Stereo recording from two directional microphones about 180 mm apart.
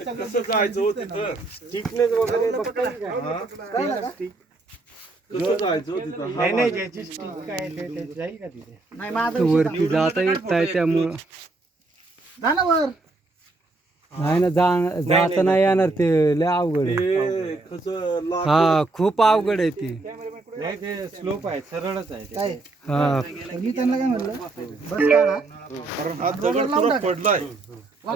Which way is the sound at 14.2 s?
15° left (ahead or behind).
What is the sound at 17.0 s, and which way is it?
Speech, 35° left (ahead or behind).